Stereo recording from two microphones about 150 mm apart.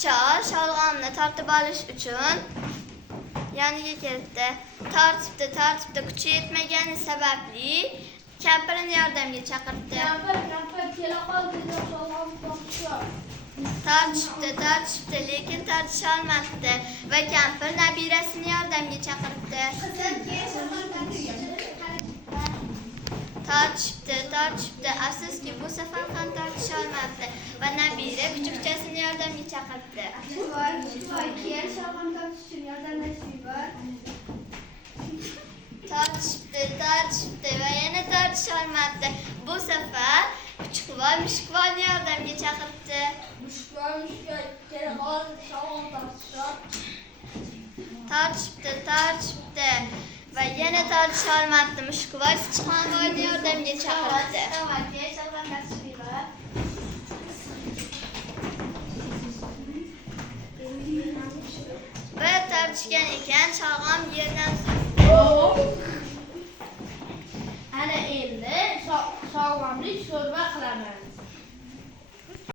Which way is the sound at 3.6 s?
45° right (ahead or behind).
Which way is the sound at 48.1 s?
35° right (ahead or behind).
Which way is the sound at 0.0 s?
45° right (ahead or behind).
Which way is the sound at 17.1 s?
30° right (ahead or behind).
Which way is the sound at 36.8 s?
65° right (ahead or behind).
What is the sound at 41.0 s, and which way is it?
A woman's voice, 60° right (ahead or behind).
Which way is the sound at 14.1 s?
30° right (ahead or behind).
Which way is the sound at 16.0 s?
10° right (ahead or behind).